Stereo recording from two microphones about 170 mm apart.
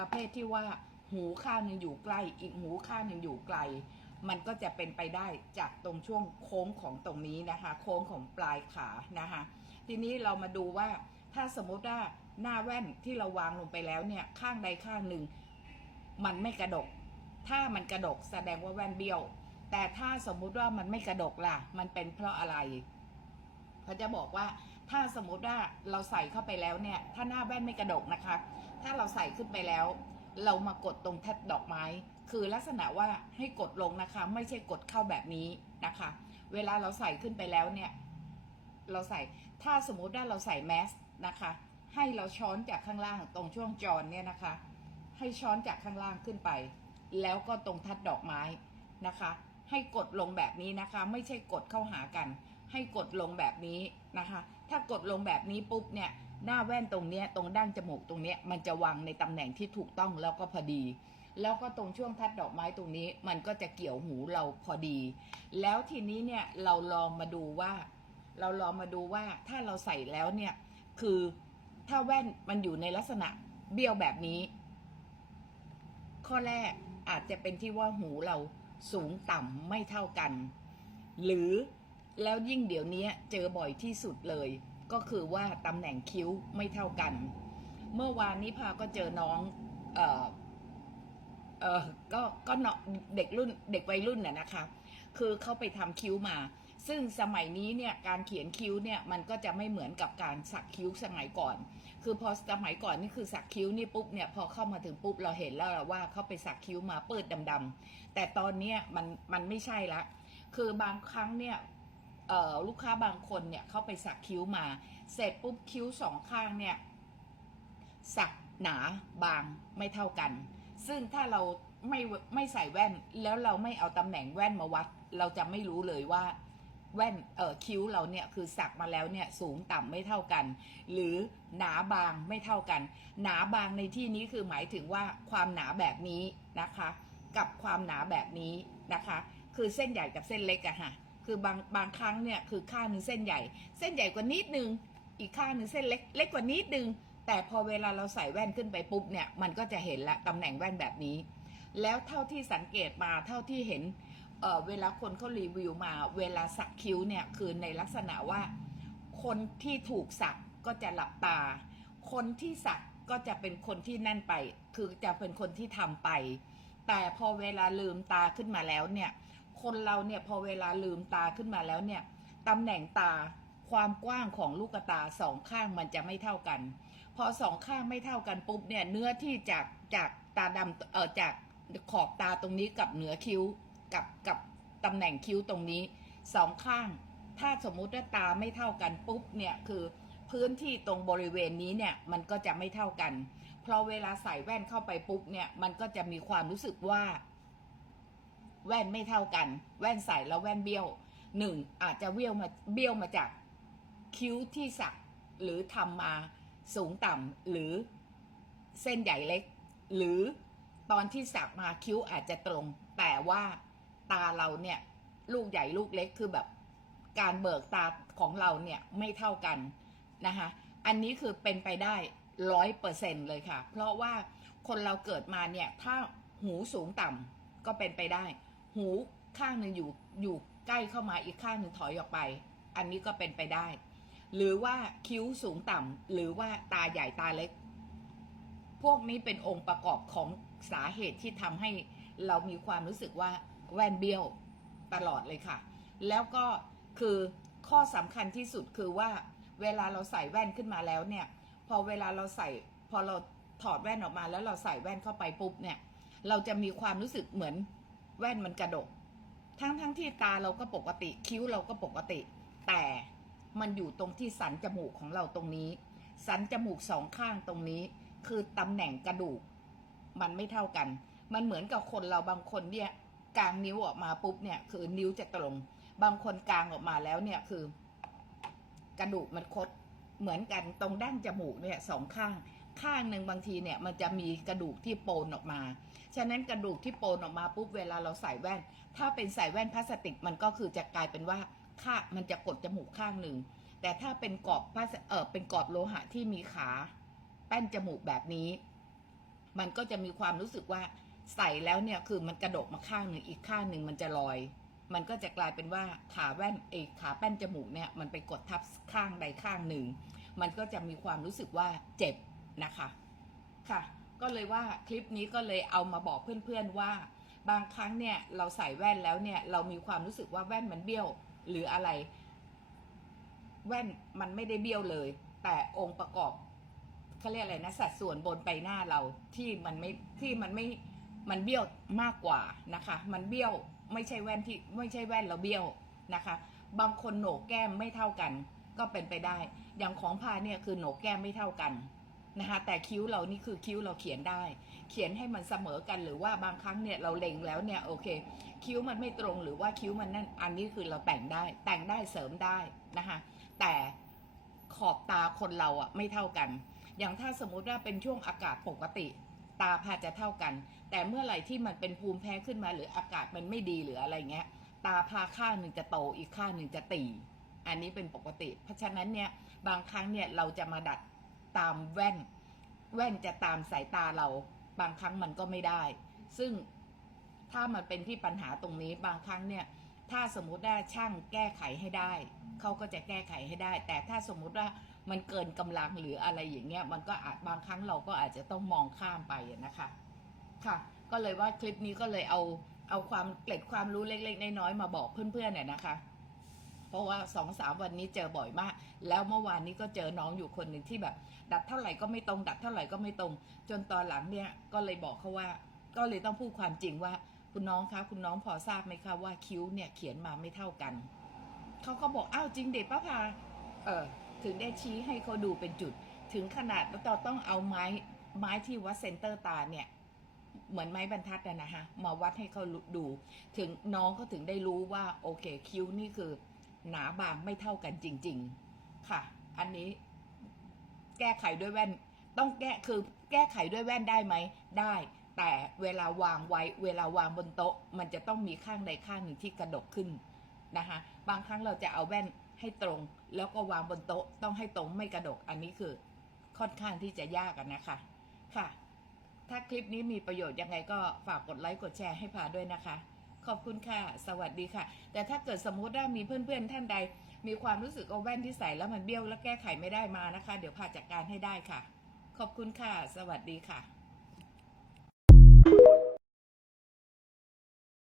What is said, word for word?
ประเภทที่ว่าหูข้างหนึ่งอยู่ใกล้อีกหูข้างหนึ่งอยู่ไกลมันก็จะเป็นไปได้จากตรงช่วงโค้งของตรงนี้นะคะโค้งของปลายขานะคะทีนี้เรามาดูว่าถ้าสมมติว่าหน้าแว่นที่เราวางลงไปแล้วเนี่ยข้างใดข้างหนึ่งมันไม่กระดกถ้ามันกระดกแสดงว่าแว่นเบี้ยวแต่ถ้าสมมุติว่ามันไม่กระดกล่ะมันเป็นเพราะอะไรเขาจะบอกว่าถ้าสมมุติว่าเราใส่เข้าไปแล้วเนี่ยถ้าหน้าแว่นไม่กระดกนะคะถ้าเราใส่ขึ้นไปแล้วเรามากดตรงแท่นดอกไม้คือลักษณะว่าให้กดลงนะคะไม่ใช่กดเข้าแบบนี้นะคะเวลาเราใส่ขึ้นไปแล้วเนี่ยเราใส่ถ้าสมมุติว่าเราใส่แมสนะคะให้เราช้อนจากข้างล่างตรงช่วงจรเนี่ยนะคะให้ช้อนจากข้างล่างขึ้นไปแล้วก็ตรงทัดดอกไม้นะคะให้กดลงแบบนี้นะคะไม่ใช่กดเข้าหากันให้กดลงแบบนี้นะคะถ้ากดลงแบบนี้ปุ๊บเนี่ยหน้าแว่นตรงเนี้ยตรงดั้งจมูกตรงเนี้ยมันจะวางในตำแหน่งที่ถูกต้องแล้วก็พอดีแล้วก็ตรงช่วงทัดดอกไม้ตรงนี้มันก็จะเกี่ยวหูเราพอดีแล้วทีนี้เนี่ยเราลองมาดูว่าเราลองมาดูว่าถ้าเราใส่แล้วเนี่ยคือถ้าแว่นมันอยู่ในลักษณะเบี้ยวแบบนี้ข้อแรกอาจจะเป็นที่ว่าหูเราสูงต่ำไม่เท่ากันหรือแล้วยิ่งเดี๋ยวนี้เจอบ่อยที่สุดเลยก็คือว่าตำแหน่งคิ้วไม่เท่ากันเมื่อวานนี้พาก็เจอน้องเอ่อเอ่อก็ก็เนาะเด็กรุ่นเด็กวัยรุ่นน่ะนะคะคือเขาไปทำคิ้วมาซึ่งสมัยนี้เนี่ยการเขียนคิ้วเนี่ยมันก็จะไม่เหมือนกับการสักคิ้วสมัยก่อนคือพอสมัยก่อนนี่คือสักคิ้วนี่ปุ๊บเนี่ยพอเข้ามาถึงปุ๊บเราเห็นแล้วว่าเขาไปสักคิ้วมาเปิดดำๆแต่ตอนนี้มันมันไม่ใช่ละคือบางครั้งเนี่ยเอ่อลูกค้าบางคนเนี่ยเขาไปสักคิ้วมาเสร็จปุ๊บคิ้วสองข้างเนี่ยสักหนาบางไม่เท่ากันซึ่งถ้าเราไม่ไม่ใส่แว่นแล้วเราไม่เอาตำแหน่งแว่นมาวัดเราจะไม่รู้เลยว่าแว่นเอ่อคิ้วเราเนี่ยคือสักมาแล้วเนี่ยสูงต่ำไม่เท่ากันหรือหนาบางไม่เท่ากันหนาบางในที่นี้คือหมายถึงว่าความหนาแบบนี้นะคะกับความหนาแบบนี้นะคะคือเส้นใหญ่กับเส้นเล็กอะค่ะคือบางบางครั้งเนี่ยคือข้างนึงเส้นใหญ่เส้นใหญ่กว่านิดนึงอีกข้างนึงเส้นเล็กเล็กกว่านิดนึงแต่พอเวลาเราใส่แว่นขึ้นไปปุ๊บเนี่ยมันก็จะเห็นละตำแหน่งแว่นแบบนี้แล้วเท่าที่สังเกตมาเท่าที่เห็นเอ่อเวลาคนเขารีวิวมาเวลาสักคิ้วเนี่ยคือในลักษณะว่าคนที่ถูกสักก็จะหลับตาคนที่สักก็จะเป็นคนที่นั่นไปคือจะเป็นคนที่ทำไปแต่พอเวลาลืมตาขึ้นมาแล้วเนี่ยคนเราเนี่ยพอเวลาลืมตาขึ้นมาแล้วเนี่ยตำแหน่งตาความกว้างของลูกตาสองข้างมันจะไม่เท่ากันพอสองข้างไม่เท่ากันปุ๊บเนี่ยเนื้อที่จากจากตาดำเอ่อจากขอบตาตรงนี้กับเหนือคิ้วกับกับตำแหน่งคิ้วตรงนี้สองข้างถ้าสมมุติว่าตาไม่เท่ากันปุ๊บเนี่ยคือพื้นที่ตรงบริเวณนี้เนี่ยมันก็จะไม่เท่ากันพอเวลาใส่แว่นเข้าไปปุ๊บเนี่ยมันก็จะมีความรู้สึกว่าแว่นไม่เท่ากันแว่นใส่แล้วแว่นเบี้ยวหนึ่งอาจจะเบี้ยวมาเบี้ยวมาจากคิ้วที่สักหรือทำมาสูงต่ำหรือเส้นใหญ่เล็กหรือตอนที่สักมาคิ้วอาจจะตรงแต่ว่าตาเราเนี่ยลูกใหญ่ลูกเล็กคือแบบการเบิกตาของเราเนี่ยไม่เท่ากันนะคะอันนี้คือเป็นไปได้ร้อยเปอร์เซ็นต์เลยค่ะเพราะว่าคนเราเกิดมาเนี่ยถ้าหูสูงต่ำก็เป็นไปได้หูข้างหนึ่งอยู่อยู่ใกล้เข้ามาอีกข้างหนึ่งถอยออกไปอันนี้ก็เป็นไปได้หรือว่าคิ้วสูงต่ำหรือว่าตาใหญ่ตาเล็ก พวกนี้เป็นองค์ประกอบของสาเหตุที่ทำให้เรามีความรู้สึกว่าแว่นเบี้ยวตลอดเลยค่ะแล้วก็คือข้อสำคัญที่สุดคือว่าเวลาเราใส่แว่นขึ้นมาแล้วเนี่ยพอเวลาเราใส่พอเราถอดแว่นออกมาแล้วเราใส่แว่นเข้าไปปุ๊บเนี่ยเราจะมีความรู้สึกเหมือนแว่นมันกระดกทั้งทั้งที่ตาเราก็ปกติคิ้วเราก็ปกติแต่มันอยู่ตรงที่สันจมูกของเราตรงนี้สันจมูกสองข้างตรงนี้คือตำแหน่งกระดูกมันไม่เท่ากันมันเหมือนกับคนเราบางคนเนี่ยกางนิ้วออกมาปุ๊บเนี่ยคือนิ้วจะตรงบางคนกางออกมาแล้วเนี่ยคือกระดูกมันคดเหมือนกันตรงดั้งจมูกเนี่ยสองข้างข้างหนึ่งบางทีเนี่ยมันจะมีกระดูกที่โปนออกมาฉะนั้นกระดูกที่โปนออกมาปุ๊บเวลาเราใส่แว่นถ้าเป็นใส่แว่นพลาสติกมันก็คือจะกลายเป็นว่าค่ามันจะกดจมูกข้างหนึ่งแต่ถ้าเป็นกรอบพลาสเออเป็นกรอบโลหะที่มีขาแป้นจมูกแบบนี้มันก็จะมีความรู้สึกว่าใส่แล้วเนี่ยคือมันกระดกมาข้างหนึ่งอีกข้างหนึ่งมันจะลอยมันก็จะกลายเป็นว่าขาแว่นเอขาแป้นจมูกเนี่ยมันไปกดทับข้างใดข้างหนึ่งมันก็จะมีความรู้สึกว่าเจ็บนะคะค่ะก็เลยว่าคลิปนี้ก็เลยเอามาบอกเพื่อนๆว่าบางครั้งเนี่ยเราใส่แว่นแล้วเนี่ยเรามีความรู้สึกว่าแว่นมันเบี้ยวหรืออะไรแว่นมันไม่ได้เบี้ยวเลยแต่องค์ประกอบเขาเรียกอะไรนะสัดส่วนบนใบหน้าเราที่มันไม่ที่มันไม่มันเบี้ยวมากกว่านะคะมันเบี้ยวไม่ใช่แว่นที่ไม่ใช่แว่นเราเบี้ยวนะคะบางคนโหนกแก้มไม่เท่ากันก็เป็นไปได้อย่างของพาเนี่ยคือโหนกแก้มไม่เท่ากันนะคะแต่คิ้วเรานี่คือคิ้วเราเขียนได้เขียนให้มันเสมอกันหรือว่าบางครั้งเนี่ยเราเล็งแล้วเนี่ยโอเคคิ้วมันไม่ตรงหรือว่าคิ้วมันนั่นอันนี้คือเราแต่งได้แต่งได้เสริมได้นะคะแต่ขอบตาคนเราอ่ะไม่เท่ากันอย่างถ้าสมมุติว่าเป็นช่วงอากาศปกติตาพาจะเท่ากันแต่เมื่อไหร่ที่มันเป็นภูมิแพ้ขึ้นมาหรืออากาศมันไม่ดีหรืออะไรเงี้ยตาพาข้างหนึ่งจะโตอีกข้างหนึ่งจะตีอันนี้เป็นปกติเพราะฉะนั้นเนี่ยบางครั้งเนี่ยเราจะมาดัดตามแว่นแว่นจะตามสายตาเราบางครั้งมันก็ไม่ได้ซึ่งถ้ามันเป็นที่ปัญหาตรงนี้บางครั้งเนี่ยถ้าสมมุติว่าช่างแก้ไขให้ได้เขาก็จะแก้ไขให้ได้แต่ถ้าสมมุติว่ามันเกินกำลังหรืออะไรอย่างเงี้ยมันก็อาจบางครั้งเราก็อาจจะต้องมองข้ามไปนะคะค่ะก็เลยว่าคลิปนี้ก็เลยเอาเอาความเกร็ดความรู้เล็กๆน้อยๆมาบอกเพื่อนๆเนี่ยนะคะเพราะว่าสองสามวันนี้เจอบ่อยมากแล้วเมื่อวานนี้ก็เจอน้องอยู่คนหนึ่งที่แบบดัดเท่าไหร่ก็ไม่ตรงดัดเท่าไหร่ก็ไม่ตรงจนตอนหลังเนี่ยก็เลยบอกเขาว่าก็เลยต้องพูดความจริงว่าคุณน้องคะคุณน้องพอทราบไหมคะว่าคิ้วเนี่ยเขียนมาไม่เท่ากันเขาก็บอกอ้าวจริงเด็กป้าพาเออถึงได้ชี้ให้เขาดูเป็นจุดถึงขนาดเราต้องเอาไม้ไม้ที่วัดเซนเตอร์ตาเนี่ยเหมือนไม้บรรทัดนะฮะมาวัดให้เขาดูถึงน้องเขาถึงได้รู้ว่าโอเคคิ้วนี่คือหนาบางไม่เท่ากันจริงๆค่ะอันนี้แก้ไขด้วยแว่นต้องแก้คือแก้ไขด้วยแว่นได้ไหมได้แต่เวลาวางไว้เวลาวางบนโต๊ะมันจะต้องมีข้างใดข้างหนึ่งที่กระดกขึ้นนะคะบางครั้งเราจะเอาแว่นให้ตรงแล้วก็วางบนโต๊ะต้องให้ตรงไม่กระดกอันนี้คือค่อนข้างที่จะยากกันนะคะค่ะถ้าคลิปนี้มีประโยชน์ยังไงก็ฝากกดไลค์กดแชร์ให้พาด้วยนะคะขอบคุณค่ะสวัสดีค่ะแต่ถ้าเกิดสมมติว่ามีเพื่อนๆท่านใดมีความรู้สึกเอาแว่นที่ใส่แล้วมันเบี้ยวแล้วแก้ไขไม่ได้มานะคะเดี๋ยวพาจัดการให้ได้ค่ะขอบคุณค่ะสวัสดีค่ะ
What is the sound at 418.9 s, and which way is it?
A woman's voice, centre (ahead or behind).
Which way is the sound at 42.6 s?
Centre (ahead or behind).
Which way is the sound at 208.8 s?
Centre (ahead or behind).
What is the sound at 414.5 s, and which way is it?
A woman's voice, centre (ahead or behind).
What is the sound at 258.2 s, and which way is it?
Speech, centre (ahead or behind).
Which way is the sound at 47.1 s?
Centre (ahead or behind).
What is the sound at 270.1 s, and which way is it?
Speech, centre (ahead or behind).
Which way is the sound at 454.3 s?
Centre (ahead or behind).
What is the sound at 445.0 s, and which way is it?
A woman's voice, centre (ahead or behind).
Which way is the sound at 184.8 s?
Centre (ahead or behind).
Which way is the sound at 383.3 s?
Centre (ahead or behind).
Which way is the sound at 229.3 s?
Centre (ahead or behind).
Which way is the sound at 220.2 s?
Centre (ahead or behind).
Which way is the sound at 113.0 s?
Centre (ahead or behind).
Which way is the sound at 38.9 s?
Centre (ahead or behind).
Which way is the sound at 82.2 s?
Centre (ahead or behind).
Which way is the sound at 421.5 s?
Centre (ahead or behind).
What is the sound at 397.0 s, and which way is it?
A man's voice, centre (ahead or behind).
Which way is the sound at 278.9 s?
Centre (ahead or behind).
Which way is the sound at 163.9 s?
Centre (ahead or behind).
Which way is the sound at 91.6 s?
Centre (ahead or behind).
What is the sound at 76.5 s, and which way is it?
A woman's voice, centre (ahead or behind).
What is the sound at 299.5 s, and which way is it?
A woman's voice, centre (ahead or behind).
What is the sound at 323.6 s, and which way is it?
A woman's voice, centre (ahead or behind).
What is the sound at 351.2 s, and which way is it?
A woman's voice, centre (ahead or behind).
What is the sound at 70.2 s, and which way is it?
A woman's voice, centre (ahead or behind).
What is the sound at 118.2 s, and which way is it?
A woman's voice, centre (ahead or behind).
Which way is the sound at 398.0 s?
Centre (ahead or behind).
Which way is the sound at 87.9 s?
Centre (ahead or behind).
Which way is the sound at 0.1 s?
Centre (ahead or behind).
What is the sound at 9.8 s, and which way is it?
Speech, centre (ahead or behind).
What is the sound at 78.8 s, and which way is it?
A woman's voice, centre (ahead or behind).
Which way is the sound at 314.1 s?
Centre (ahead or behind).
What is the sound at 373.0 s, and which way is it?
A woman's voice, centre (ahead or behind).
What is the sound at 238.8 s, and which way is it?
A woman's voice, centre (ahead or behind).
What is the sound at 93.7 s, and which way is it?
Speech, centre (ahead or behind).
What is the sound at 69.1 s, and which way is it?
Speech, centre (ahead or behind).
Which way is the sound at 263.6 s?
Centre (ahead or behind).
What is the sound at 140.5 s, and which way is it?
A woman's voice, centre (ahead or behind).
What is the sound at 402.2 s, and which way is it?
A woman's voice, centre (ahead or behind).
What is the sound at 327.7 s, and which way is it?
A woman's voice, centre (ahead or behind).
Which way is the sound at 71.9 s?
Centre (ahead or behind).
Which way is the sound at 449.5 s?
Centre (ahead or behind).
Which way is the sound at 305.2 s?
Centre (ahead or behind).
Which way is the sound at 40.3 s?
Centre (ahead or behind).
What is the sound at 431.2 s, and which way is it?
A woman's voice, centre (ahead or behind).